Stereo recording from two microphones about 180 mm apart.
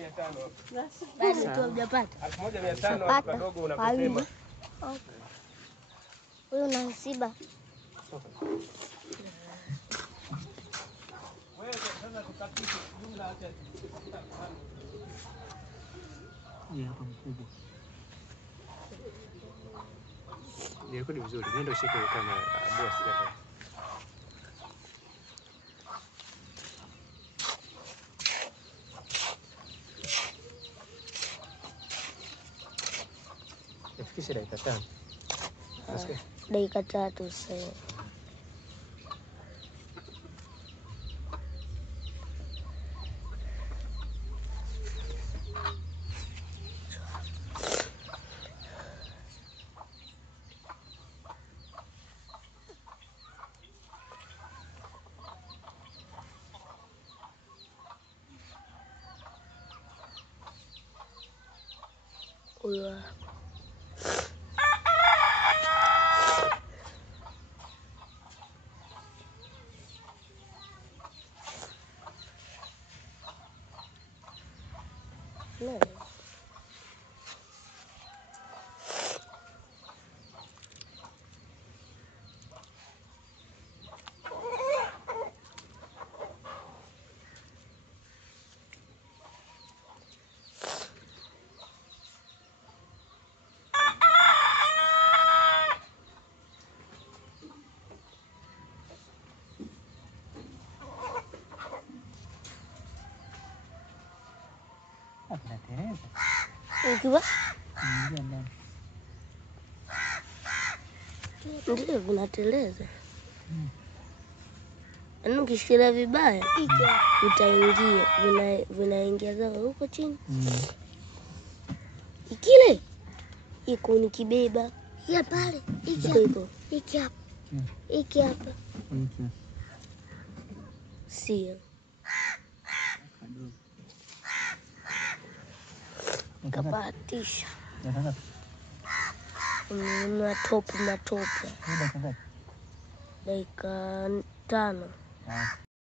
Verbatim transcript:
elfu moja mia tano kadogo unaposema. Wewe una msiba. Wewe sasa tukapike jumla hata ni hapa mkubwa. Ni yako ni vizuri. Nenda ushike kama abua sika. Yafikisha dakika tano. Nasikia? Dakika tatu sasa. Uya. No. Akina Teresa. Ukiwa? Ndio ndani. Ndio vinateleza. Mm. Yaani ukishikilia vibaya, mm. utaingia, vina vinaingia zao huko chini. Mm. Ikile iko nikibeba. Ya pale, iki hapo. Iki hapa. Mm. Iki hapa. Okay. Sio. Kapatisha. Mna top na top. Dakika tano.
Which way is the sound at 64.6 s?
10° left (ahead or behind).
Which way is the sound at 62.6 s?
5° right (ahead or behind).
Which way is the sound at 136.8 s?
10° right (ahead or behind).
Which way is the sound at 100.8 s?
25° left (ahead or behind).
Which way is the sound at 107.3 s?
20° left (ahead or behind).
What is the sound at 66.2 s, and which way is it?
Chicken, centre (ahead or behind).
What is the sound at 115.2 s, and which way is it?
Speech, 45° right (ahead or behind).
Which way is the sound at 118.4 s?
45° right (ahead or behind).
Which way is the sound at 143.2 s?
5° left (ahead or behind).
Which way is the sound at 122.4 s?
30° right (ahead or behind).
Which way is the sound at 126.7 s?
50° left (ahead or behind).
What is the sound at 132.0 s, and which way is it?
Crow, centre (ahead or behind).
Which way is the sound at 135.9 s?
10° left (ahead or behind).